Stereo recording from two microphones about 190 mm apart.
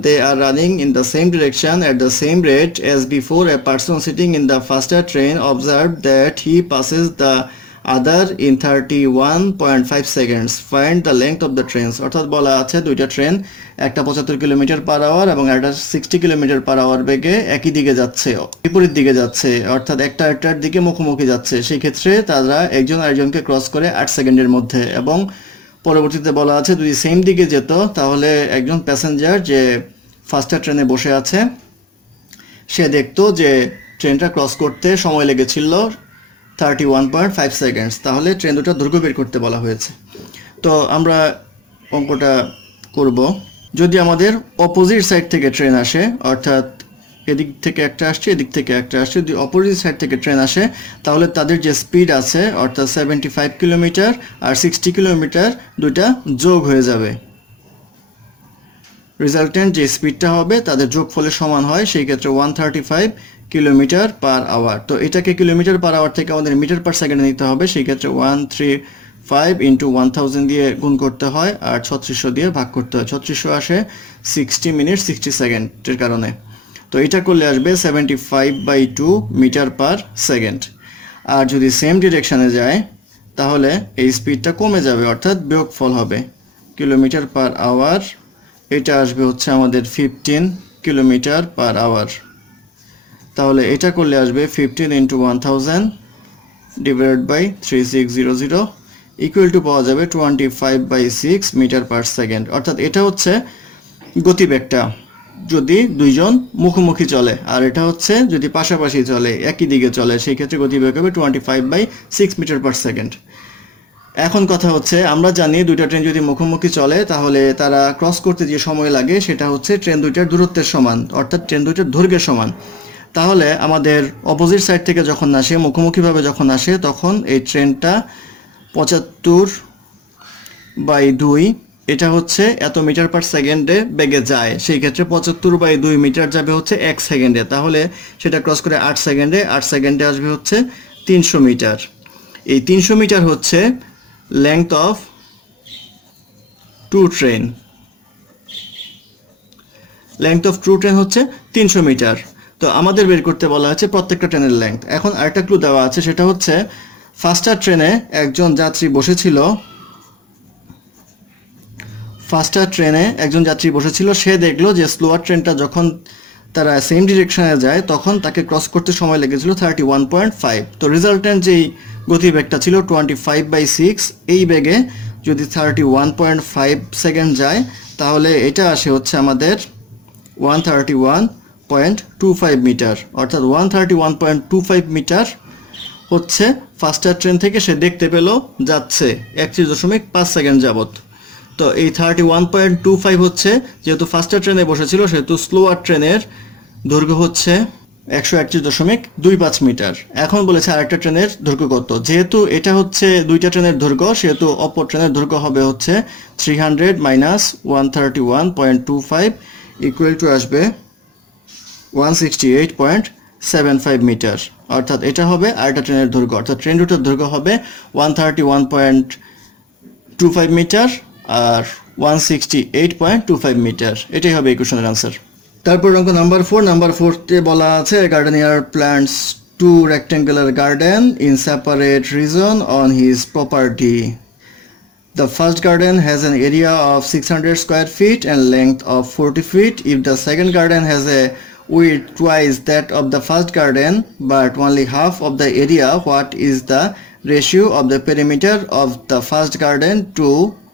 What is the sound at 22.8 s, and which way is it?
Speech, 45° left (ahead or behind).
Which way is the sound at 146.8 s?
55° left (ahead or behind).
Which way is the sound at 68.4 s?
45° left (ahead or behind).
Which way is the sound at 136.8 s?
55° left (ahead or behind).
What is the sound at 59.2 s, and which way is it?
Speech, 50° left (ahead or behind).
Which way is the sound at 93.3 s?
45° left (ahead or behind).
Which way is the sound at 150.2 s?
50° left (ahead or behind).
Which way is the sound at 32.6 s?
45° left (ahead or behind).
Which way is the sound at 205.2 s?
45° left (ahead or behind).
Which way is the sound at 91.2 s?
50° left (ahead or behind).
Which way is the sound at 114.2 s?
45° left (ahead or behind).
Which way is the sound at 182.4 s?
45° left (ahead or behind).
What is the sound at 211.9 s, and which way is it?
Speech, 45° left (ahead or behind).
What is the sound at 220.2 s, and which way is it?
Speech, 45° left (ahead or behind).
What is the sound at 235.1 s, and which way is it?
Speech, 50° left (ahead or behind).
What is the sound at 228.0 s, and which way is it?
Speech, 55° left (ahead or behind).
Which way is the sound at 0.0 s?
50° left (ahead or behind).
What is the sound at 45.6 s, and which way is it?
Speech, 50° left (ahead or behind).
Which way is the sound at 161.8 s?
45° left (ahead or behind).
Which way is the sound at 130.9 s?
50° left (ahead or behind).